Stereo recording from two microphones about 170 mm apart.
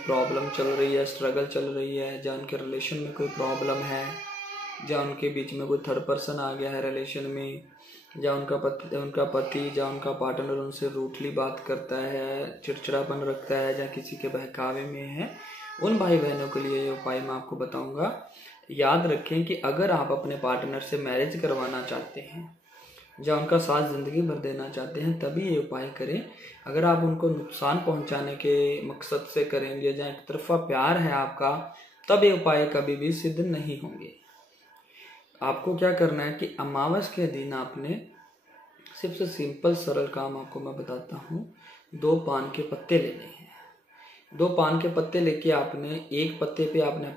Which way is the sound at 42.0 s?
10° left (ahead or behind).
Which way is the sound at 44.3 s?
15° left (ahead or behind).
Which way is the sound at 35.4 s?
15° left (ahead or behind).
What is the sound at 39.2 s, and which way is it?
Speech, 15° left (ahead or behind).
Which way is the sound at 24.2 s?
15° left (ahead or behind).